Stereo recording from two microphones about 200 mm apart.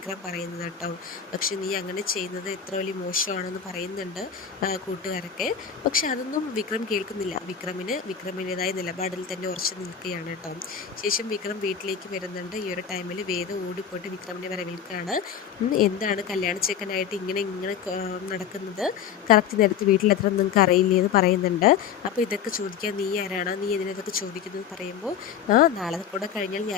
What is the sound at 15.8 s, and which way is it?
Speech, 45° left (ahead or behind).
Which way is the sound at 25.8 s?
Centre (ahead or behind).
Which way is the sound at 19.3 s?
45° left (ahead or behind).